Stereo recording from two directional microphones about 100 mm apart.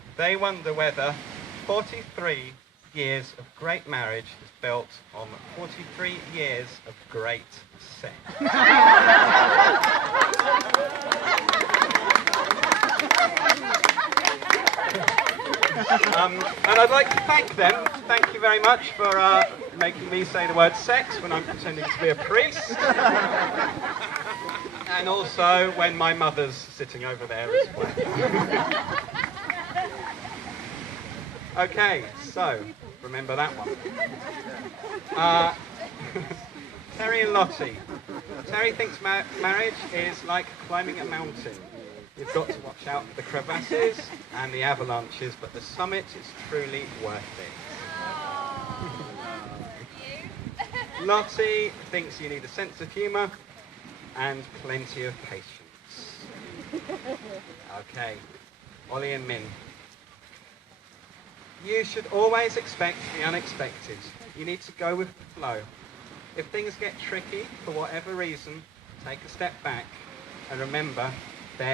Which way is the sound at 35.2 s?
25° left (ahead or behind).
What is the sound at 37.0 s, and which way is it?
Speech, 20° left (ahead or behind).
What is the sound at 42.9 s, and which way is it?
Speech, 25° left (ahead or behind).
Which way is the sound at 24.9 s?
20° left (ahead or behind).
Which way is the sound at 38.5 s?
20° left (ahead or behind).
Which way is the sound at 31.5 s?
20° left (ahead or behind).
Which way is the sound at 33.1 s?
20° left (ahead or behind).